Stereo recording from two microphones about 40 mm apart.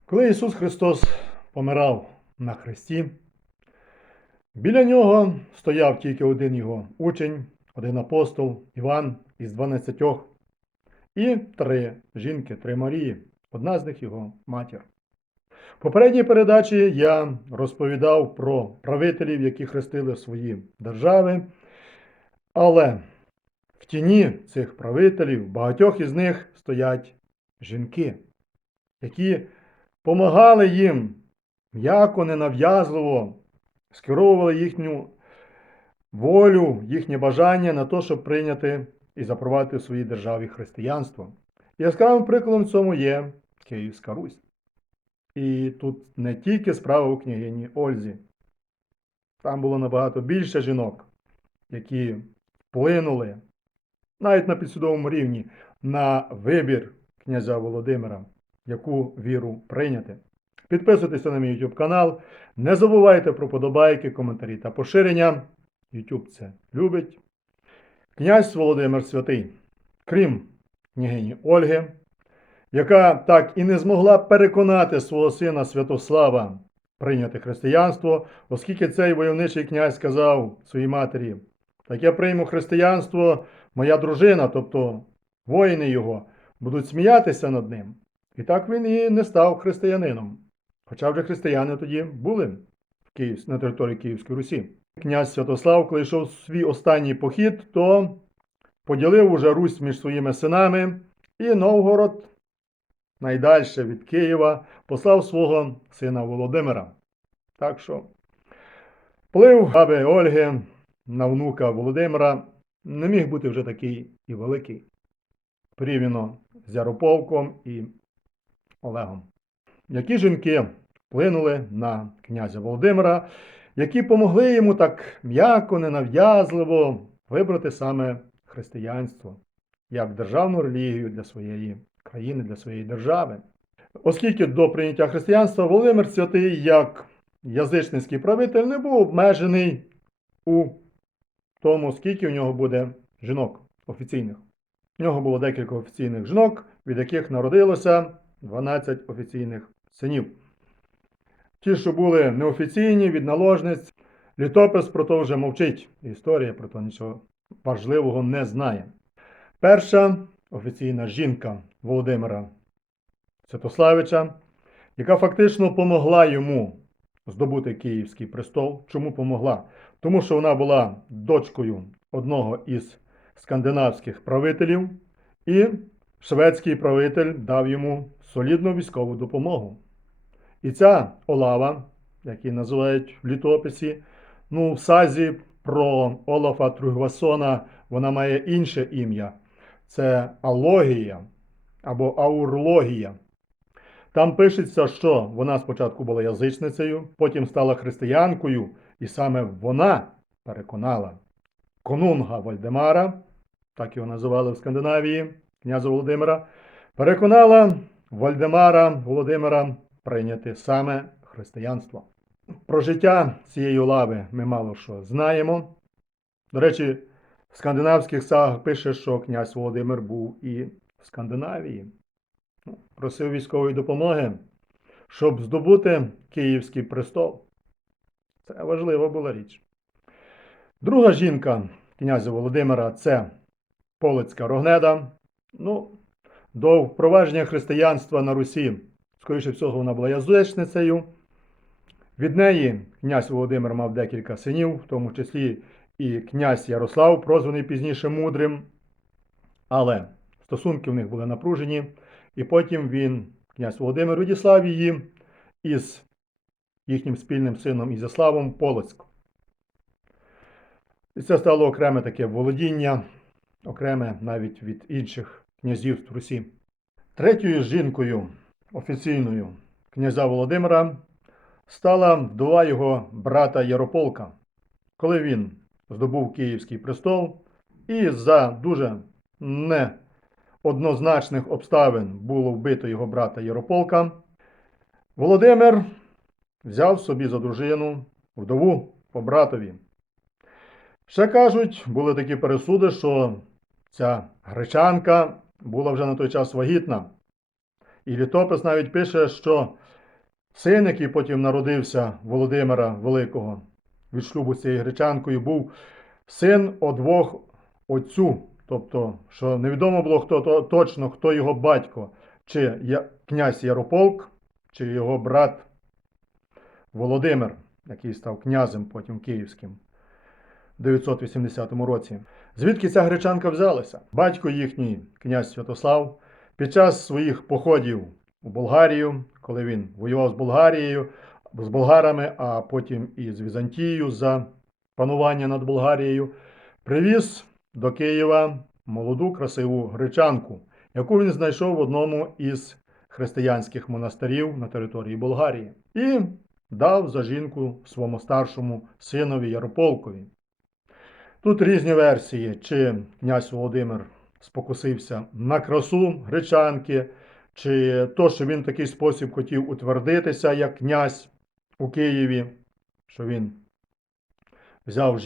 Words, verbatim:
Коли Ісус Христос помирав на хресті, біля Нього стояв тільки один Його учень, один апостол Іван із дванадцятьох, і три жінки, три Марії, одна з них Його матір. В попередній передачі я розповідав про правителів, які хрестили свої держави, але в тіні цих правителів багатьох із них стоять жінки, які помагали їм м'яко, ненав'язливо, скеровували їхню волю, їхнє бажання на те, щоб прийняти і запровадити в своїй державі християнство. Яскравим прикладом цьому є Київська Русь. І тут не тільки справа у княгині Ользі. Там було набагато більше жінок, які вплинули, навіть на підсвідомому рівні, на вибір князя Володимира, яку віру прийняти. Підписуйтесь на мій YouTube канал, не забувайте про подобайки, коментарі та поширення. YouTube це любить. Князь Володимир Святий, крім княгині Ольги, яка так і не змогла переконати свого сина Святослава прийняти християнство, оскільки цей войовничий князь сказав своїй матері: так я прийму християнство, моя дружина, тобто воїни його, будуть сміятися над ним. І так він і не став християнином. Хоча вже християни тоді були в Київ, на території Київської Русі. Князь Святослав, коли йшов в свій останній похід, то поділив уже Русь між своїми синами, і Новгород, найдальше від Києва, послав свого сина Володимира. Так що вплив баби Ольги на внука Володимира не міг бути вже такий і великий, порівняно з Ярополком і Олегом. Які жінки вплинули на князя Володимира, які помогли йому так м'яко, ненав'язливо вибрати саме християнство як державну релігію для своєї країни, для своєї держави. Оскільки до прийняття християнства Володимир Святий, як язичницький правитель, не був обмежений у тому, скільки в нього буде жінок офіційних. В нього було декілька офіційних жінок, від яких народилося дванадцять офіційних синів. Ті, що були неофіційні, від наложниць, літопис про то вже мовчить. Історія про то нічого важливого не знає. Перша офіційна жінка Володимира Святославича, яка фактично помогла йому здобути Київський престол. Чому помогла? Тому що вона була дочкою одного із скандинавських правителів, і шведський правитель дав йому солідну військову допомогу. І ця Олава, як її називають в літописі, ну, в сазі про Олафа Трюгвасона вона має інше ім'я. Це Алогія або Аурлогія. Там пишеться, що вона спочатку була язичницею, потім стала християнкою, і саме вона переконала конунга Вальдемара, так його називали в Скандинавії, князя Володимира, переконала Вальдемара Володимира прийняти саме християнство. Про життя цієї Олави ми мало що знаємо. До речі, в скандинавських сагах пише, що князь Володимир був і в Скандинавії. Просив військової допомоги, щоб здобути Київський престол. Це важлива була річ. Друга жінка князя Володимира – це Полицька Рогнеда. Ну, до впровадження християнства на Русі, скоріше всього, вона була язичницею. Від неї князь Володимир мав декілька синів, в тому числі і князь Ярослав, прозваний пізніше Мудрим. Але стосунки в них були напружені. І потім він, князь Володимир, відіслав її із їхнім спільним сином Ізяславом Полоцьк. І це стало окреме таке володіння, окреме навіть від інших князівств Русі. Третьою жінкою офіційною князя Володимира стала вдова його брата Ярополка, коли він здобув Київський престол і за дуже неоднозначних обставин було вбито його брата Ярополка, Володимир взяв собі за дружину вдову по братові. Ще кажуть, були такі пересуди, що ця гречанка була вже на той час вагітна. І літопис навіть пише, що син, який потім народився Володимира Великого від шлюбу з цією гречанкою, був син одвох отцю. Тобто, що невідомо було хто, то, точно, хто його батько, чи я, князь Ярополк, чи його брат Володимир, який став князем потім київським в дев'ятсот вісімдесятому році. Звідки ця гречанка взялася? Батько їхній, князь Святослав, під час своїх походів у Болгарію, коли він воював з Болгарією, з болгарами, а потім і з Візантією за панування над Болгарією, привіз до Києва молоду красиву гречанку, яку він знайшов в одному із християнських монастирів на території Болгарії. І дав за жінку своєму старшому синові Ярополкові. Тут різні версії, чи князь Володимир спокусився на красу гречанки, чи то, що він в такий спосіб хотів утвердитися як князь у Києві, що він взяв жінку.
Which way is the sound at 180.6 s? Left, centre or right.
Right.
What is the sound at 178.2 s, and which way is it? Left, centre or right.
Speech, centre.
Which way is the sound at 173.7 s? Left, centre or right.
Centre.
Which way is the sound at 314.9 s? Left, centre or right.
Right.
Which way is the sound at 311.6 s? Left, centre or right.
Centre.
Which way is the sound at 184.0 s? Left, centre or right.
Centre.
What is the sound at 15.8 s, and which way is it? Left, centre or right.
A man's voice, centre.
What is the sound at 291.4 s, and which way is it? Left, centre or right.
Speech, right.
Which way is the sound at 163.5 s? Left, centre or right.
Centre.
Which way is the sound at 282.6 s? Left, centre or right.
Right.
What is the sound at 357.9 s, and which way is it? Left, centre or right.
Speech, right.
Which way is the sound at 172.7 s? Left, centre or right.
Right.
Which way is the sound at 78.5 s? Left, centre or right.
Centre.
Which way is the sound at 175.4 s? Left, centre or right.
Right.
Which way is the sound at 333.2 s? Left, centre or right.
Right.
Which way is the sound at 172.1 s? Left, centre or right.
Centre.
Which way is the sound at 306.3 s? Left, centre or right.
Right.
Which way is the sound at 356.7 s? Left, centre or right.
Centre.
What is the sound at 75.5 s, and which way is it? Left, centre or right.
Speech, right.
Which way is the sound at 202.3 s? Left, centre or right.
Centre.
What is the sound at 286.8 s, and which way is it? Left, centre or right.
Speech, centre.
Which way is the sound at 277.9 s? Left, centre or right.
Right.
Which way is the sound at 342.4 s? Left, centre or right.
Right.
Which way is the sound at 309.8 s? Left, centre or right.
Right.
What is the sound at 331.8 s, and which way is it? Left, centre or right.
Speech, centre.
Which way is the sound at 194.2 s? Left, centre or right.
Right.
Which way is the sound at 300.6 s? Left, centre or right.
Right.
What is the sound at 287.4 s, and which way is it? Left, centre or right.
A man's voice, right.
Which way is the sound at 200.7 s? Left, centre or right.
Right.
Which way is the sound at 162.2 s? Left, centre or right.
Centre.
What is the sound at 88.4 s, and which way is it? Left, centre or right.
A man's voice, right.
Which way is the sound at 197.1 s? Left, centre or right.
Centre.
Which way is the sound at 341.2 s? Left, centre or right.
Centre.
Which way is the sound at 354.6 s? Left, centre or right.
Right.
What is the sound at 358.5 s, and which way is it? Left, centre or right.
A man's voice, right.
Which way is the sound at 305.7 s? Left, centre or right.
Centre.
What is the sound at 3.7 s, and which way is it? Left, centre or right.
Radio, centre.